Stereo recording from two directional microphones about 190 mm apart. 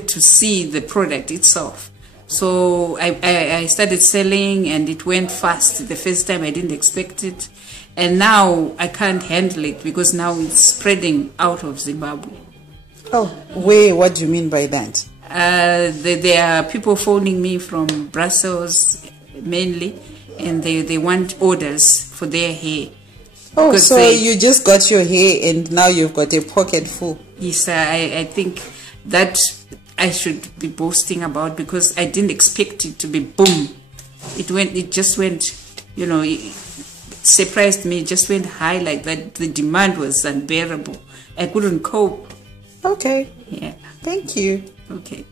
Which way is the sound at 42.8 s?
20° left (ahead or behind).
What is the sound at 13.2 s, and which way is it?
A man's voice, 20° left (ahead or behind).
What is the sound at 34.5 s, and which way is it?
A woman's voice, 5° left (ahead or behind).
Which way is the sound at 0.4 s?
5° left (ahead or behind).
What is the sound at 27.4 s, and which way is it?
A woman's voice, centre (ahead or behind).